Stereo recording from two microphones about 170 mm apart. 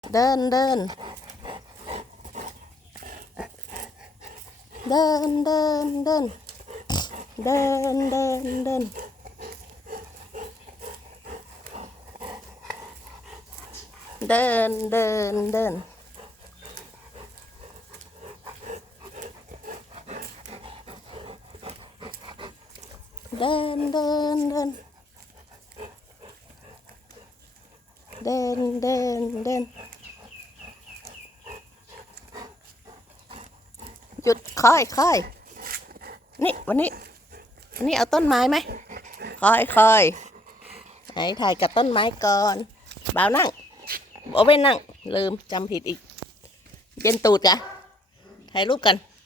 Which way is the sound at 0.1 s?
20° left (ahead or behind).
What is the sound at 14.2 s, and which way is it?
Speech, 10° left (ahead or behind).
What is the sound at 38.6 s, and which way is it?
Dog, 55° right (ahead or behind).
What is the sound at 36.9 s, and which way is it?
Dog, 65° right (ahead or behind).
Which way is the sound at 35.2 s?
60° right (ahead or behind).